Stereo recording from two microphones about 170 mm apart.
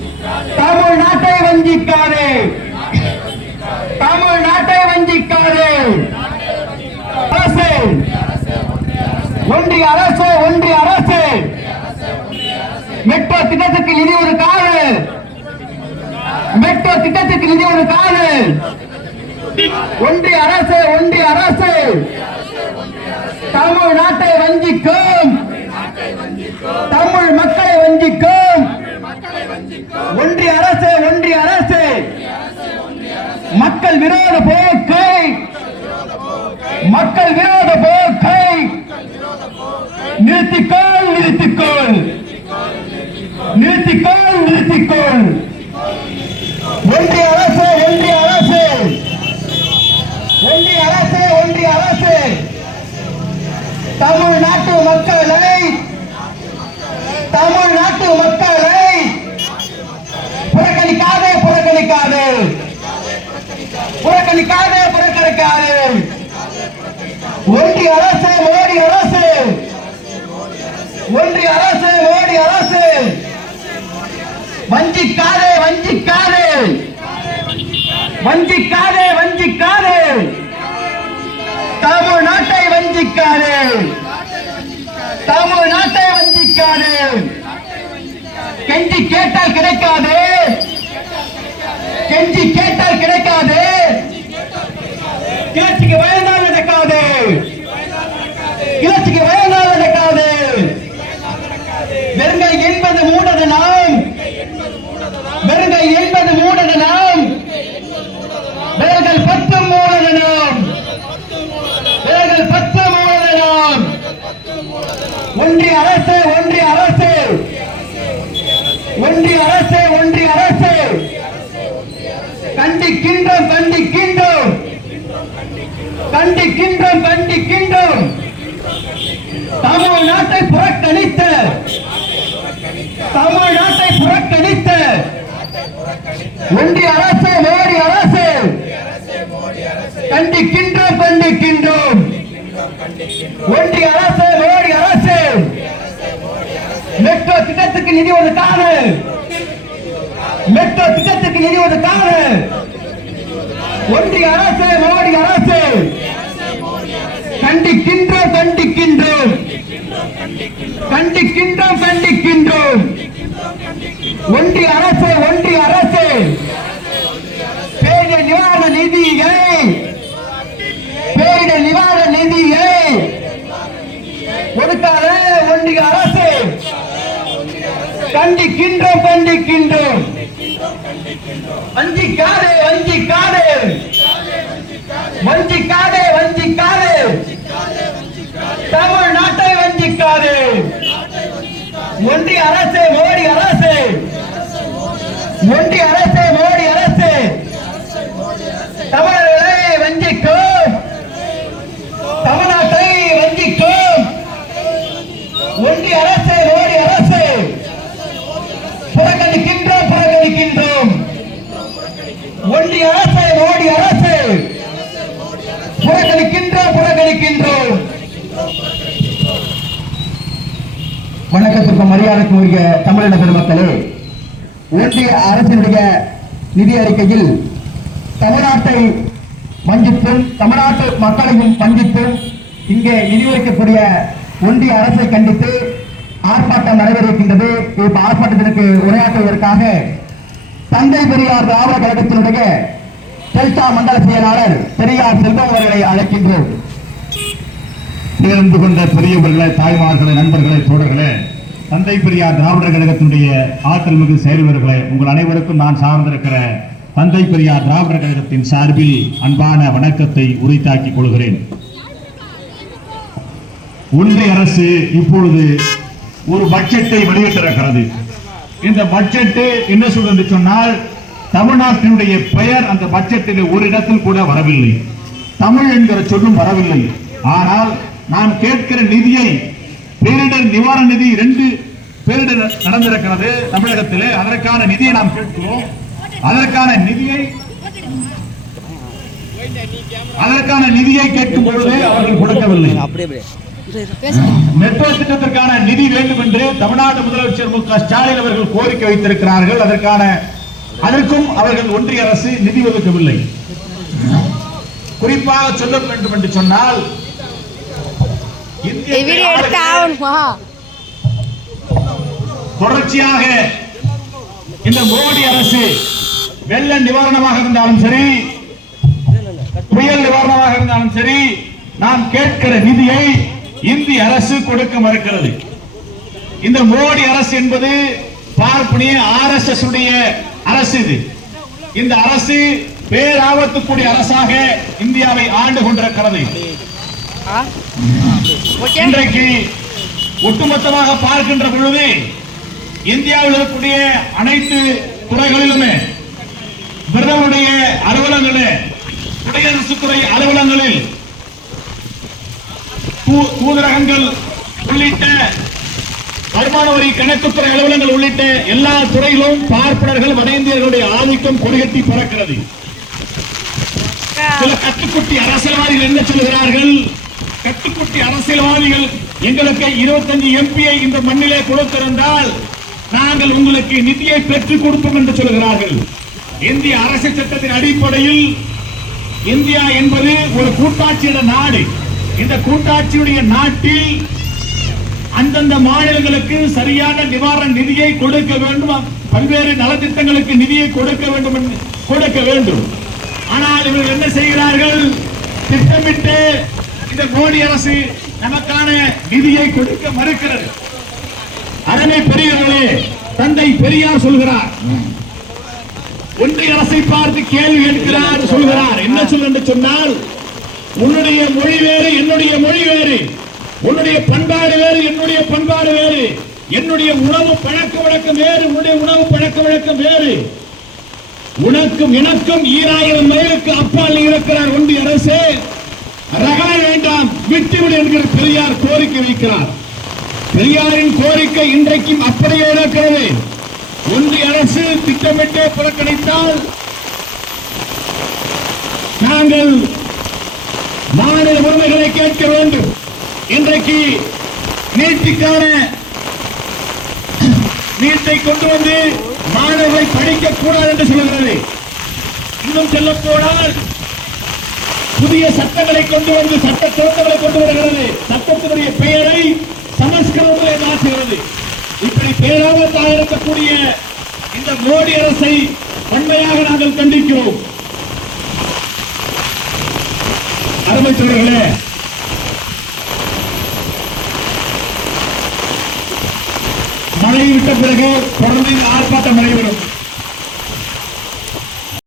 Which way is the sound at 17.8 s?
55° right (ahead or behind).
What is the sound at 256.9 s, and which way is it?
A man's voice, 45° left (ahead or behind).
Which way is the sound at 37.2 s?
45° left (ahead or behind).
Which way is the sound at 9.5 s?
35° right (ahead or behind).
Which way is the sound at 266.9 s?
45° left (ahead or behind).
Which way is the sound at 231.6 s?
55° left (ahead or behind).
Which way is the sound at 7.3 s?
50° right (ahead or behind).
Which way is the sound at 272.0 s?
30° left (ahead or behind).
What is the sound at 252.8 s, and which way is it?
A man's voice, 45° left (ahead or behind).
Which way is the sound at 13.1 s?
50° right (ahead or behind).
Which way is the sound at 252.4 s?
45° left (ahead or behind).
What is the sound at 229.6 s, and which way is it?
A man's voice, 50° left (ahead or behind).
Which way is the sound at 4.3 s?
65° right (ahead or behind).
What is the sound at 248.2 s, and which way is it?
A man's voice, 50° left (ahead or behind).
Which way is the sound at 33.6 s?
45° left (ahead or behind).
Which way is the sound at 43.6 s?
45° left (ahead or behind).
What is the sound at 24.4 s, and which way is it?
Speech, 30° left (ahead or behind).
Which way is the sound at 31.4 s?
50° left (ahead or behind).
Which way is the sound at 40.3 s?
45° left (ahead or behind).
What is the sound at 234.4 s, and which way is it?
A man's voice, 50° left (ahead or behind).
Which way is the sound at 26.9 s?
30° left (ahead or behind).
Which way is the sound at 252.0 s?
45° left (ahead or behind).